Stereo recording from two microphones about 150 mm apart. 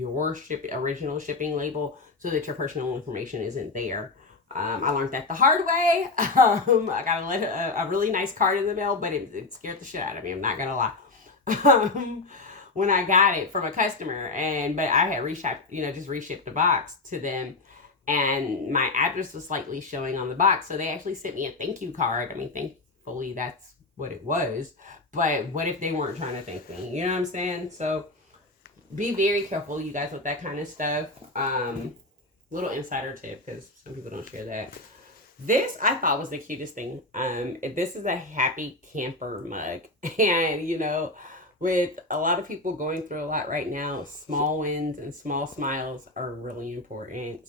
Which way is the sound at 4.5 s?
60° right (ahead or behind).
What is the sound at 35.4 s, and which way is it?
Speech, 60° right (ahead or behind).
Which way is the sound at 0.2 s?
55° right (ahead or behind).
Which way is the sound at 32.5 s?
60° right (ahead or behind).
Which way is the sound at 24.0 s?
60° right (ahead or behind).